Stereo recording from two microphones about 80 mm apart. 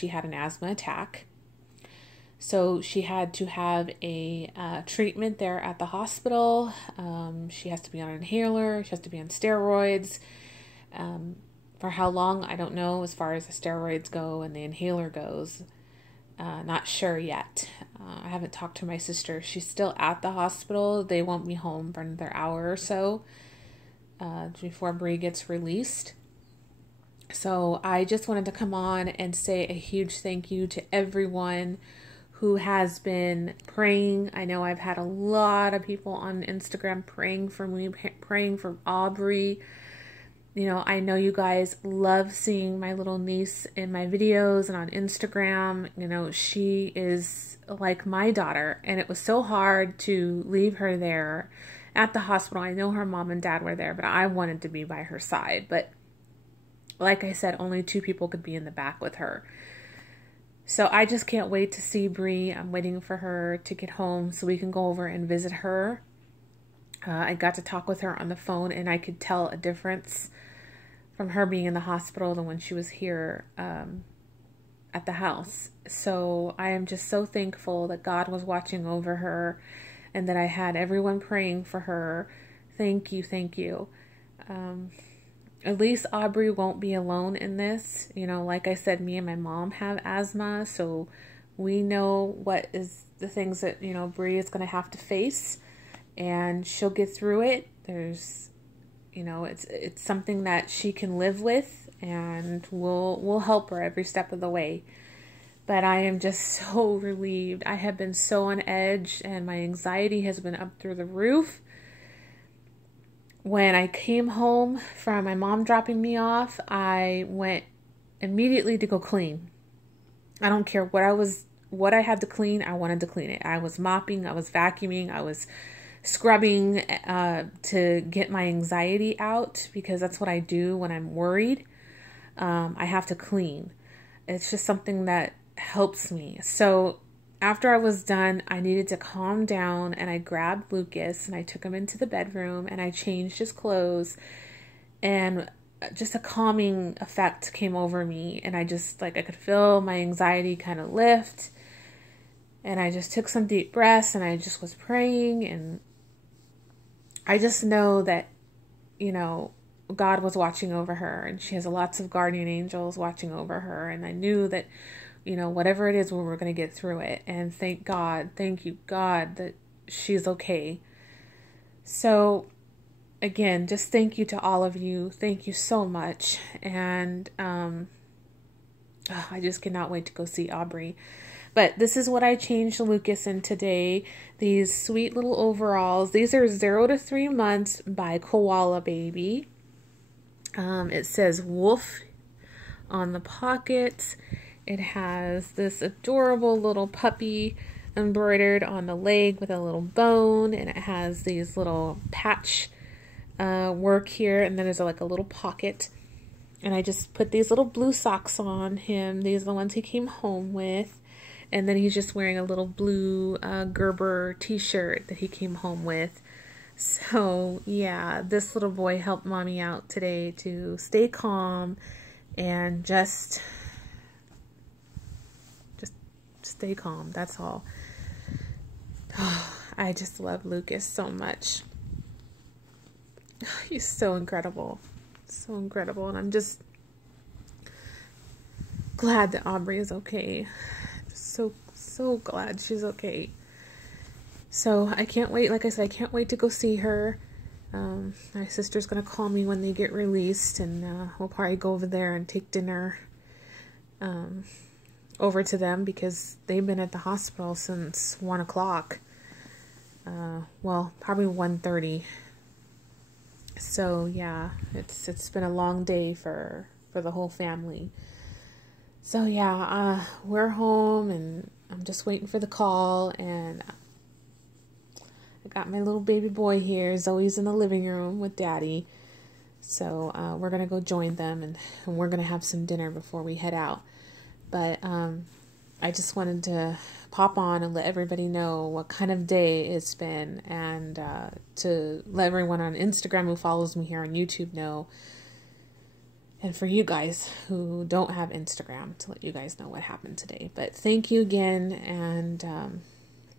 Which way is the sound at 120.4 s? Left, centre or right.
Right.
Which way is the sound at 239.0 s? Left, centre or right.
Right.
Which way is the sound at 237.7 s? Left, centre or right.
Right.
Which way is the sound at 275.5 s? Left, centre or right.
Right.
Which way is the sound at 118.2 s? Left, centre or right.
Right.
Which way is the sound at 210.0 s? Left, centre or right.
Centre.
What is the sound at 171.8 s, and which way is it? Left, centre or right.
Speech, right.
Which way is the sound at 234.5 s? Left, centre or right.
Right.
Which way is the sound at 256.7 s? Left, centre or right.
Right.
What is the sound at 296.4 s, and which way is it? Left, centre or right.
A woman's voice, right.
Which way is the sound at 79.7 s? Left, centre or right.
Right.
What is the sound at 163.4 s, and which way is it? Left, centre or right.
Speech, right.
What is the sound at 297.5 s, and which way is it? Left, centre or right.
Speech, right.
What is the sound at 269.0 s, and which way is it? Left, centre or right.
Speech, right.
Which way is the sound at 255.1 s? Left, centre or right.
Right.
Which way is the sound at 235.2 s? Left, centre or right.
Right.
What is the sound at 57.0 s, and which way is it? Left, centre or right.
Speech, right.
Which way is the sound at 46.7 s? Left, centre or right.
Right.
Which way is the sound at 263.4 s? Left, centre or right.
Right.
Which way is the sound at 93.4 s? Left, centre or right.
Right.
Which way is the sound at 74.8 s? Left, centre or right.
Right.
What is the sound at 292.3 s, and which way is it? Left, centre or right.
Speech, right.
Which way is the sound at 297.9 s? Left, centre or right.
Right.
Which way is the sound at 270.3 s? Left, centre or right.
Right.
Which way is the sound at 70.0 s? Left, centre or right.
Right.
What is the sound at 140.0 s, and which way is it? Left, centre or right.
Speech, right.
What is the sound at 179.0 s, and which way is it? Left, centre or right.
Speech, right.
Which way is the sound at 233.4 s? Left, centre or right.
Right.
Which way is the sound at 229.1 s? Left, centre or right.
Right.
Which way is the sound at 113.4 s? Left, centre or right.
Right.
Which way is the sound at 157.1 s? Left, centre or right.
Right.